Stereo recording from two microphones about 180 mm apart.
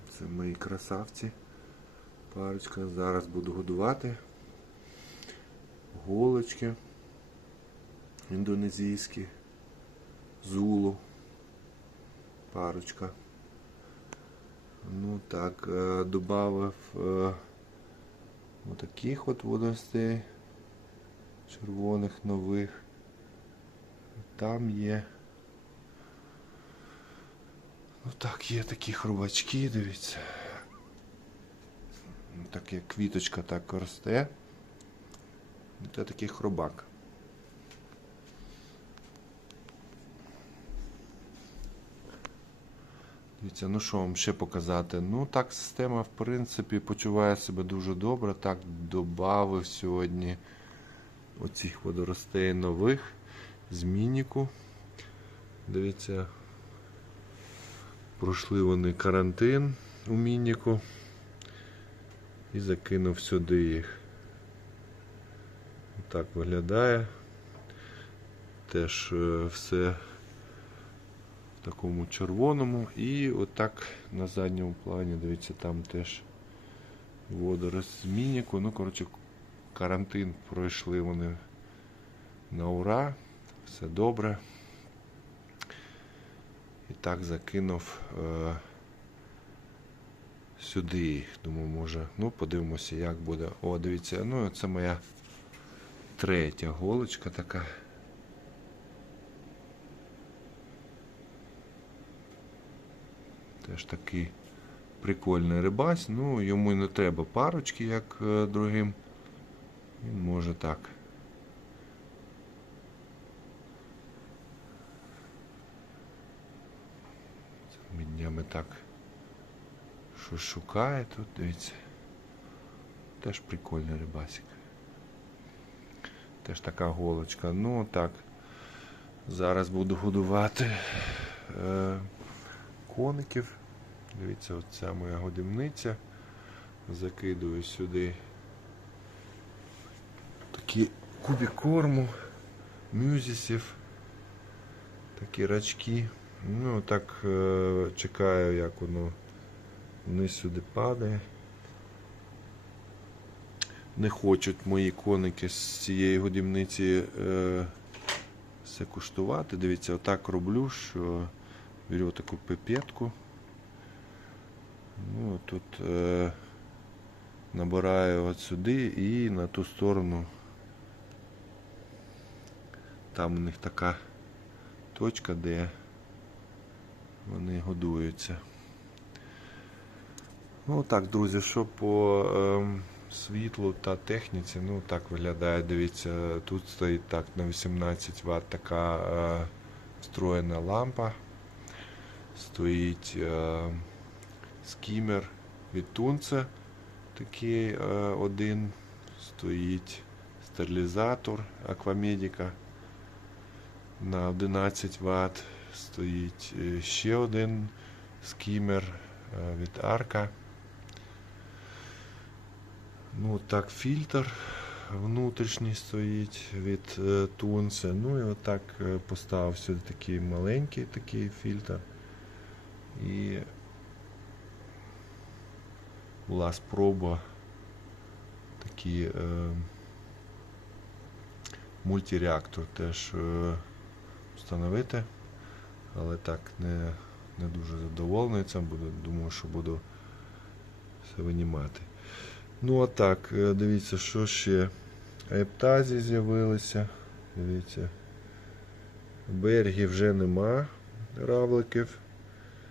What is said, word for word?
Це мої красавці. Парочка. Зараз буду годувати. Голочки індонезійські. Зулу. Парочка. Ну так, добавив отаких от водостей. Червоних нових. Там є. Ну так, є такі хробачки, дивіться. Так як квіточка так росте. Це такий хробак. Дивіться, ну що вам ще показати? Ну так, система в принципі почуває себе дуже добре. Так, додав сьогодні оцих водоростей нових з мініку. Дивіться, пройшли вони карантин у мініку і закинув сюди їх. Так виглядає. Теж все в такому червоному. І отак на задньому плані, дивіться, там теж водорость з мініку. Ну, коротше, карантин пройшли вони на ура. Все добре. І так закинув е, сюди їх. Думаю, може, ну подивимося, як буде. О, дивіться, ну це моя третя голочка така. Теж такий прикольний рибась. Ну, йому не треба парочки, як е, другим. Він може так. Цими днями так щось шукає тут, дивіться. Теж прикольний рибасик. Теж така голочка. Ну так, зараз буду годувати е, коників. Дивіться, оця моя годівниця. Закидую сюди такі кубик корму, мюзисів, такі рачки. Ну так е, чекаю, як воно вниз сюди падає. Не хочуть мої коники з цієї годівниці е, все куштувати. Дивіться, отак роблю, що беру таку пипетку. Ну, тут е, набираю от сюди і на ту сторону. Там у них така точка, де вони годуються. Ну так, друзі, що по е, світлу та техніці, ну так виглядає, дивіться, тут стоїть так на вісімнадцять ватт така е, встроєна лампа, стоїть е, скімер від Тунце, такий е, один, стоїть стерилізатор Аквамедика на одинадцять ватт, стоїть е, ще один скімер е, від Арка. Ну так, фільтр внутрішній стоїть від е, Тунце. Ну і отак е, поставив сюди такий маленький такий фільтр. І була спроба такий е, мультиреактор теж е, встановити. Але так не, не дуже задоволений цим буду. Думаю, що буду все винімати. Ну а так, дивіться, що ще. Ептазі з'явилися. Дивіться. Берегів вже нема равликів.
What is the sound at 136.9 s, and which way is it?
Speech, centre (ahead or behind).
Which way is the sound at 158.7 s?
Centre (ahead or behind).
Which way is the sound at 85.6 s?
Centre (ahead or behind).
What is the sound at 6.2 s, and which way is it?
Speech, 15° right (ahead or behind).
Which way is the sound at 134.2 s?
5° right (ahead or behind).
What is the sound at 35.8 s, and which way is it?
Speech, centre (ahead or behind).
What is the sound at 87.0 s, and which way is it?
Speech, 5° right (ahead or behind).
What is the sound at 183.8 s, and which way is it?
Speech, 5° right (ahead or behind).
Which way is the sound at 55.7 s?
5° left (ahead or behind).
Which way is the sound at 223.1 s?
5° left (ahead or behind).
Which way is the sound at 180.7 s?
15° right (ahead or behind).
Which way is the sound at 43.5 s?
5° right (ahead or behind).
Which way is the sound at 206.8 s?
Centre (ahead or behind).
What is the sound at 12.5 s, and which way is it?
Speech, 15° right (ahead or behind).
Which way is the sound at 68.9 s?
Centre (ahead or behind).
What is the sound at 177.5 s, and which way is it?
Speech, centre (ahead or behind).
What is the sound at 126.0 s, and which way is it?
Speech, 5° right (ahead or behind).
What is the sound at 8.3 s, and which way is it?
Speech, 15° right (ahead or behind).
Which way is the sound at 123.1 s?
5° right (ahead or behind).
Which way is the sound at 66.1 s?
5° left (ahead or behind).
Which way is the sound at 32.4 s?
Centre (ahead or behind).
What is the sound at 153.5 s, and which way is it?
Speech, centre (ahead or behind).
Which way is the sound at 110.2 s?
Centre (ahead or behind).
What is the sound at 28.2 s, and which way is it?
Speech, centre (ahead or behind).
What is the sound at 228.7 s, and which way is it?
Speech, centre (ahead or behind).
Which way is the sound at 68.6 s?
Centre (ahead or behind).